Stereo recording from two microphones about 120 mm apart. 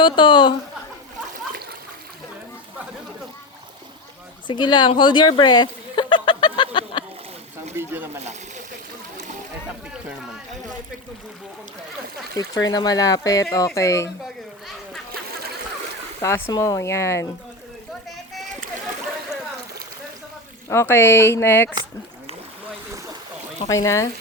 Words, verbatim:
Luto. Sige lang, hold your breath. Isang video na malapit. Isang picture na malapit. Picture na malapit, okay. Taas mo, yan. Okay, next. Okay na?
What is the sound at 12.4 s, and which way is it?
Speech, 30° left (ahead or behind).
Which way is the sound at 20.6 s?
20° left (ahead or behind).